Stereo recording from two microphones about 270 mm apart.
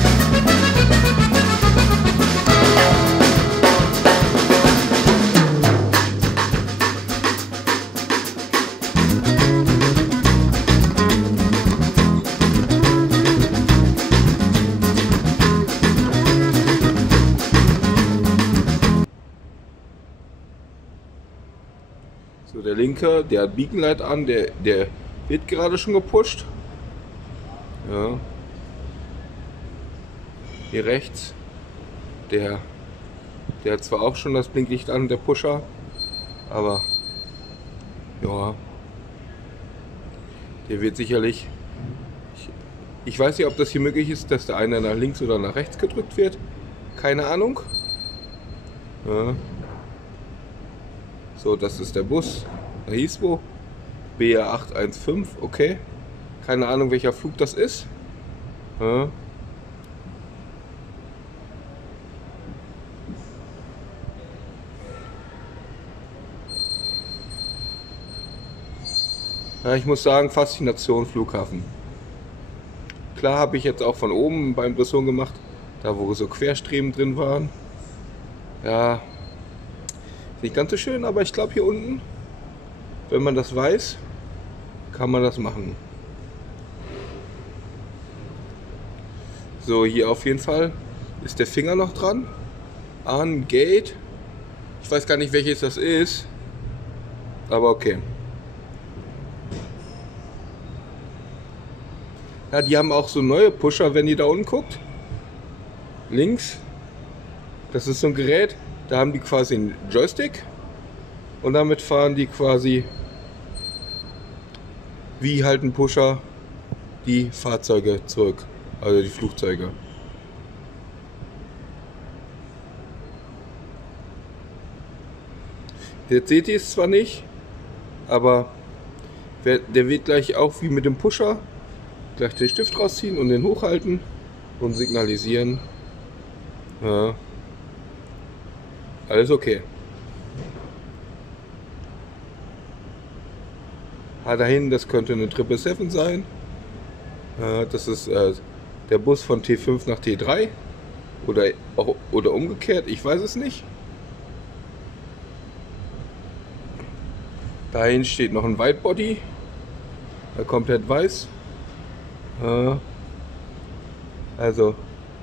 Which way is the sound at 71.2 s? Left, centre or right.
Centre.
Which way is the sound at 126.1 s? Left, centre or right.
Centre.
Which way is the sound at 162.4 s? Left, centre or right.
Centre.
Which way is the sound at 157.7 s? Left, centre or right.
Centre.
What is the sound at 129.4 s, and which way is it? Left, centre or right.
Speech, centre.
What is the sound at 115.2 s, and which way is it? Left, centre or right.
A man's voice, centre.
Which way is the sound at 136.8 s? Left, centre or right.
Centre.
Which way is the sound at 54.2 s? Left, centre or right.
Centre.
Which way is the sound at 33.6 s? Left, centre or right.
Centre.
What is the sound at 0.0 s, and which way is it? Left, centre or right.
Music, centre.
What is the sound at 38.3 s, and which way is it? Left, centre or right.
Speech, left.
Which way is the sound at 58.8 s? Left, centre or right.
Centre.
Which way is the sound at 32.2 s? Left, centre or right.
Centre.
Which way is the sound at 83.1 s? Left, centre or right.
Centre.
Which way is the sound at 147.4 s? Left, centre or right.
Centre.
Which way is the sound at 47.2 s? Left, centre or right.
Centre.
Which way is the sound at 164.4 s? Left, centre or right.
Centre.